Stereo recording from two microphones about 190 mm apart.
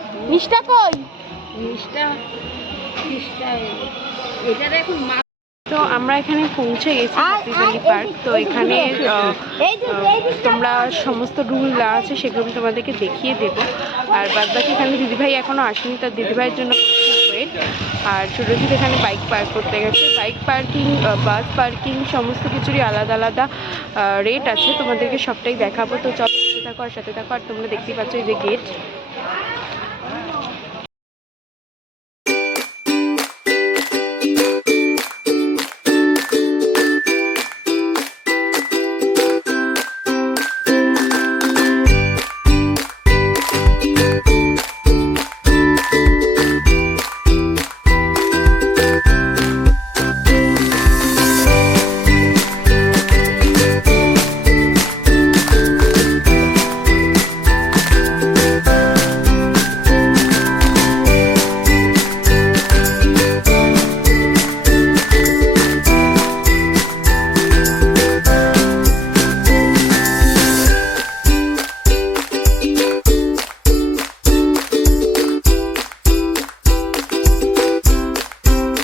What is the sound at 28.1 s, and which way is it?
A woman's voice, centre (ahead or behind).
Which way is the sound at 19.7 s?
Centre (ahead or behind).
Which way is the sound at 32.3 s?
5° left (ahead or behind).